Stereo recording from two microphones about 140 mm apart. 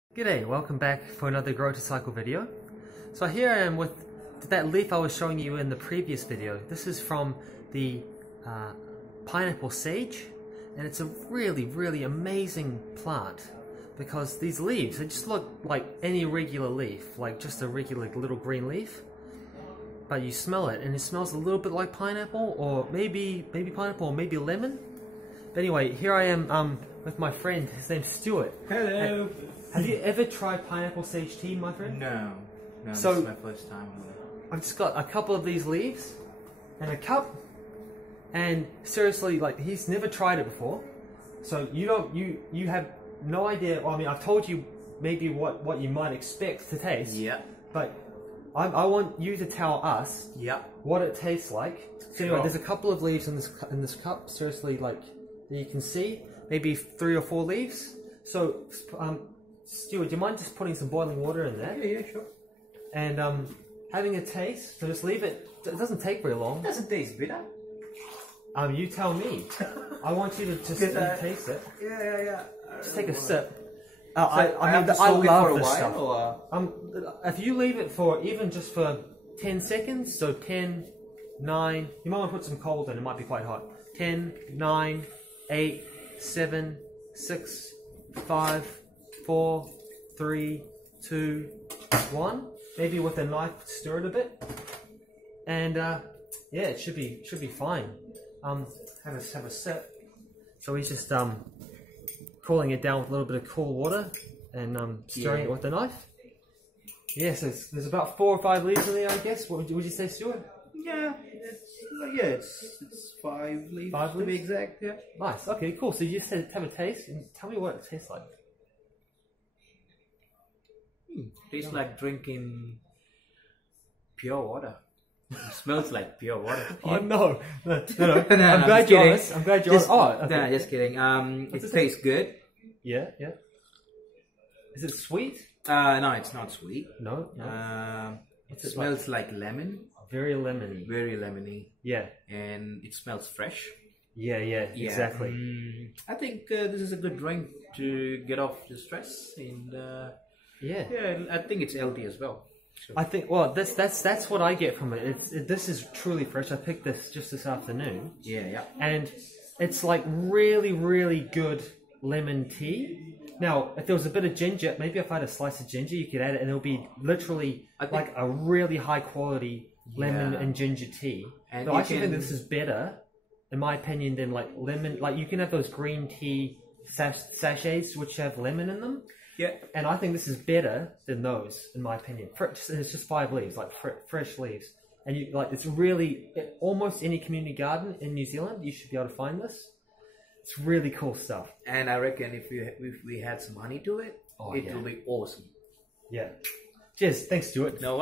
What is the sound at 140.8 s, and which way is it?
A man's voice, 20° left (ahead or behind).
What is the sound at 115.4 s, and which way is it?
Speech, 15° right (ahead or behind).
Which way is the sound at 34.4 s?
5° right (ahead or behind).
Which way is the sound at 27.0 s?
10° right (ahead or behind).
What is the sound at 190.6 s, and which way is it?
Speech, 10° right (ahead or behind).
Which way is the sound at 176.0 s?
10° right (ahead or behind).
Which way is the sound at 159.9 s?
10° right (ahead or behind).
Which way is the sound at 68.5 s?
10° right (ahead or behind).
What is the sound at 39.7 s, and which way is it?
A man's voice, centre (ahead or behind).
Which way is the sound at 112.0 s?
25° left (ahead or behind).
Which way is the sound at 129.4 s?
15° right (ahead or behind).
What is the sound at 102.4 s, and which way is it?
Speech, 10° right (ahead or behind).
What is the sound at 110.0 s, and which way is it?
A woman's voice, 20° right (ahead or behind).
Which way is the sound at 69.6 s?
5° left (ahead or behind).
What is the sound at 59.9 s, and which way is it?
Speech, 10° right (ahead or behind).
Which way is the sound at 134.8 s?
15° right (ahead or behind).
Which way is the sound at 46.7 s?
10° right (ahead or behind).